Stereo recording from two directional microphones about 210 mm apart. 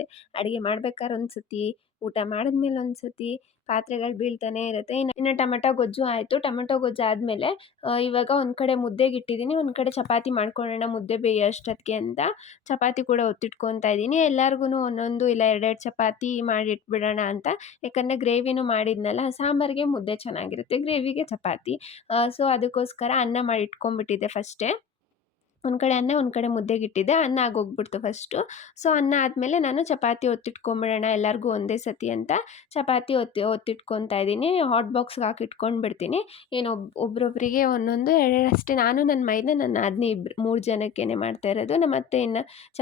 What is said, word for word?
ಅಡುಗೆ ಮಾಡ್ಬೇಕಾದ್ರೆ ಒಂದ್ಸತಿ, ಊಟ ಮಾಡಿದ್ಮೇಲೆ ಒಂದ್ಸತಿ ಪಾತ್ರೆಗಳು ಬೀಳ್ತಾನೆ ಇರುತ್ತೆ. ಇನ್ನು ಇನ್ನು ಟೊಮೆಟೊ ಗೊಜ್ಜು ಆಯಿತು. ಟೊಮೆಟೊ ಗೊಜ್ಜು ಆದಮೇಲೆ ಇವಾಗ ಒಂದು ಕಡೆ ಮುದ್ದೆಗೆ ಇಟ್ಟಿದ್ದೀನಿ, ಒಂದು ಕಡೆ ಚಪಾತಿ ಮಾಡ್ಕೊಳ್ಳೋಣ ಮುದ್ದೆ ಬೇಯೋ ಅಷ್ಟೊತ್ತಿಗೆ ಅಂತ ಚಪಾತಿ ಕೂಡ ಒತ್ತಿಟ್ಕೊತಾ ಇದ್ದೀನಿ. ಎಲ್ಲರಿಗೂ ಒಂದೊಂದು ಇಲ್ಲ ಎರಡೆರಡು ಚಪಾತಿ ಮಾಡಿಟ್ಬಿಡೋಣ ಅಂತ, ಯಾಕಂದರೆ ಗ್ರೇವಿನೂ ಮಾಡಿದ್ನಲ್ಲ, ಸಾಂಬಾರಿಗೆ ಮುದ್ದೆ ಚೆನ್ನಾಗಿರುತ್ತೆ, ಗ್ರೇವಿಗೆ ಚಪಾತಿ. ಸೊ ಅದಕ್ಕೋಸ್ಕರ ಅನ್ನ ಮಾಡಿ ಇಟ್ಕೊಂಡ್ಬಿಟ್ಟಿದ್ದೆ ಫಸ್ಟೇ. ಒಂದು ಕಡೆ ಅನ್ನ ಒಂದು ಕಡೆ ಮುದ್ದೆಗೆ ಇಟ್ಟಿದ್ದೆ. ಅನ್ನ ಆಗೋಗ್ಬಿಡ್ತು ಫಸ್ಟು. ಸೊ ಅನ್ನ ಆದಮೇಲೆ ನಾನು ಚಪಾತಿ ಒತ್ತಿಟ್ಕೊಂಬಿಡೋಣ ಎಲ್ಲರಿಗೂ ಒಂದೇ ಸತಿ ಅಂತ ಚಪಾತಿ ಒತ್ತಿ ಒತ್ತಿಟ್ಕೊತಾ ಇದ್ದೀನಿ. ಹಾಟ್ ಬಾಕ್ಸ್ಗೆ ಹಾಕಿ ಇಟ್ಕೊಂಡ್ಬಿಡ್ತೀನಿ. ಏನು ಒಬ್ ಒಬ್ರೊಬ್ಬರಿಗೆ ಒಂದೊಂದು ಎರಡೆರಡು ಅಷ್ಟೇ. ನಾನು ನನ್ನ ಮೈದ ನನ್ನ ನಾದಿನಿ ಇಬ್ಬರು ಮೂರು ಜನಕ್ಕೇ ಮಾಡ್ತಾ ಇರೋದು. ನಮ್ಮ ಅತ್ತೆ ಇನ್ನು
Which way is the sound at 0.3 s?
25° left (ahead or behind).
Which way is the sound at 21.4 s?
30° left (ahead or behind).